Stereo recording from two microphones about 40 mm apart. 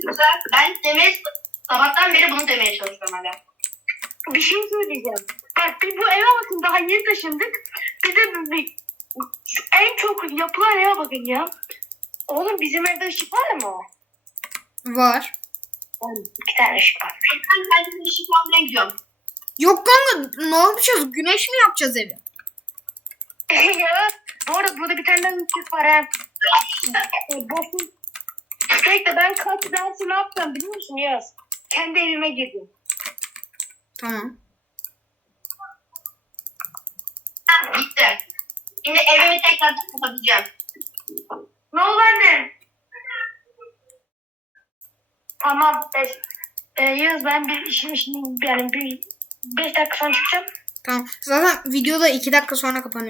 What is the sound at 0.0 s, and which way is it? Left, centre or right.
Speech, right.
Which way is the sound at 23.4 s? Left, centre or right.
Right.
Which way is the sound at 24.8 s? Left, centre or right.
Right.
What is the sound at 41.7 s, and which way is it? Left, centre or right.
Speech, right.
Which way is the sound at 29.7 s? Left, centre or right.
Right.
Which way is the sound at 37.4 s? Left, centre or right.
Right.